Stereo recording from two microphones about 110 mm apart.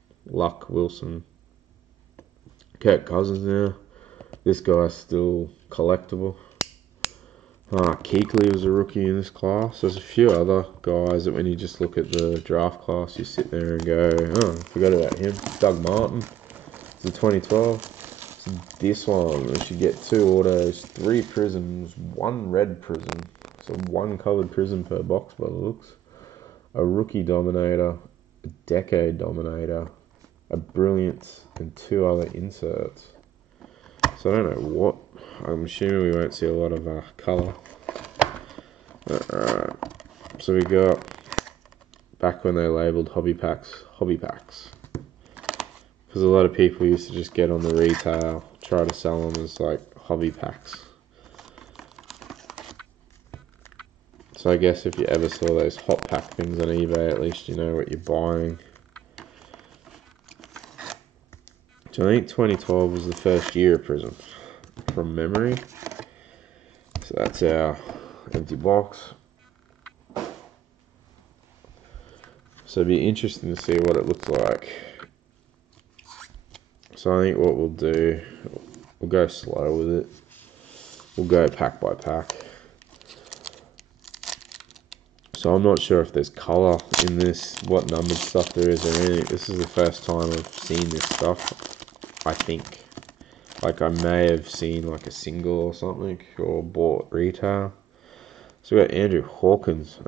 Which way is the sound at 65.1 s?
10° right (ahead or behind).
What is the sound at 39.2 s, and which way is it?
Speech, 10° left (ahead or behind).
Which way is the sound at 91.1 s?
10° left (ahead or behind).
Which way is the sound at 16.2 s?
15° right (ahead or behind).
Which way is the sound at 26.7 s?
35° left (ahead or behind).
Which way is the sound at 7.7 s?
Centre (ahead or behind).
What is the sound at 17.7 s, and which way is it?
Crumpling, 15° right (ahead or behind).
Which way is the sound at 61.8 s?
5° right (ahead or behind).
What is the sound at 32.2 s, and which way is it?
Speech, 30° left (ahead or behind).